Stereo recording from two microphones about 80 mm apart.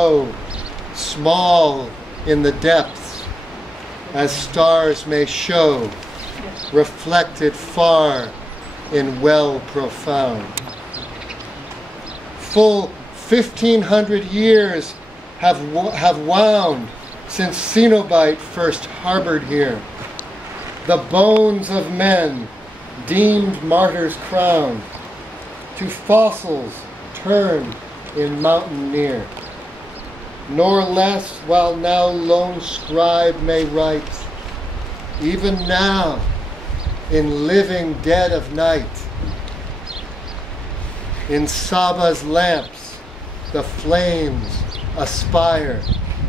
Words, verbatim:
So small in the depths, as stars may show, reflected far in well profound. Full fifteen hundred years have, have wound since Cenobite first harbored here. The bones of men, deemed martyrs crowned, to fossils turned in mountain near. Nor less, while now lone scribe may write, even now, in living dead of night, in Saba's lamps the flames aspire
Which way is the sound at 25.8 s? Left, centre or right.
Right.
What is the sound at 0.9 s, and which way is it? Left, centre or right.
A man's voice, centre.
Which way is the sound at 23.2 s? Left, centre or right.
Right.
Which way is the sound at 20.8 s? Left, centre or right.
Centre.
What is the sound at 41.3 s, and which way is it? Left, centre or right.
Speech, centre.